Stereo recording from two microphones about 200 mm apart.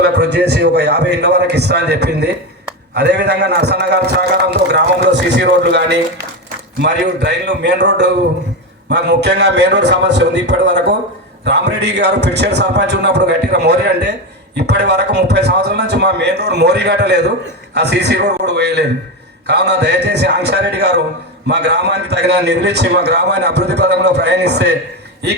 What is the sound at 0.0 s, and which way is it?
A man's voice, 55° right (ahead or behind).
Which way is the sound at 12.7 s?
60° right (ahead or behind).